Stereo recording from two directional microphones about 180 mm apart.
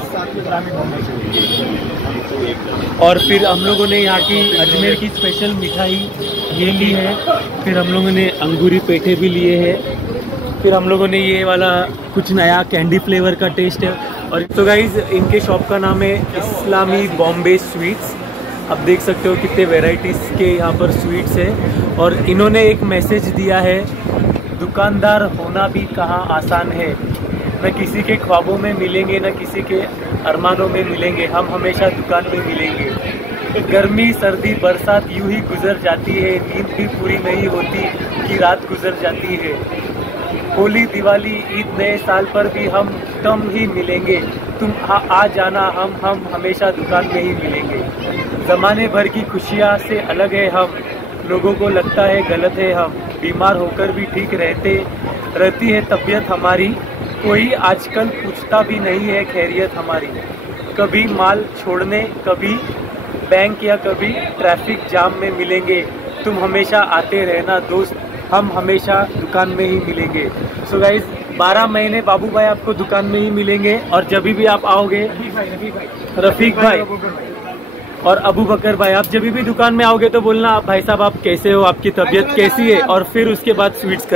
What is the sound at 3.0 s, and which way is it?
Speech, centre (ahead or behind).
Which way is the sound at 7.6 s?
Centre (ahead or behind).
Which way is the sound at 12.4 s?
15° right (ahead or behind).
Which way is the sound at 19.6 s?
5° right (ahead or behind).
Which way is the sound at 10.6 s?
15° right (ahead or behind).